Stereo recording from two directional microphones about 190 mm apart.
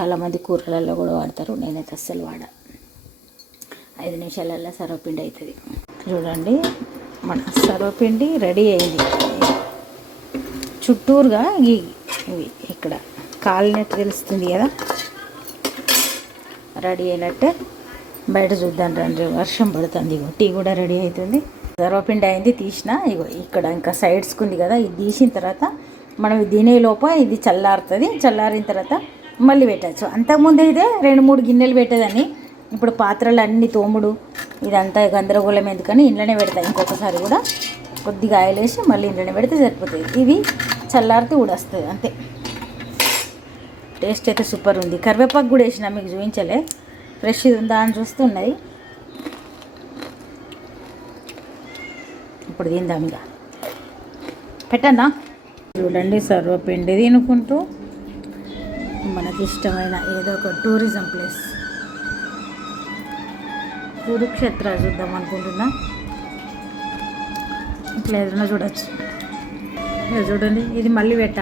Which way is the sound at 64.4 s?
10° right (ahead or behind).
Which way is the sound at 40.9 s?
15° right (ahead or behind).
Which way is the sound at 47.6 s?
10° right (ahead or behind).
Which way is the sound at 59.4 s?
10° right (ahead or behind).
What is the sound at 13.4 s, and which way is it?
Speech, 5° right (ahead or behind).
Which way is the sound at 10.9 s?
10° right (ahead or behind).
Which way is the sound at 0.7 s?
30° right (ahead or behind).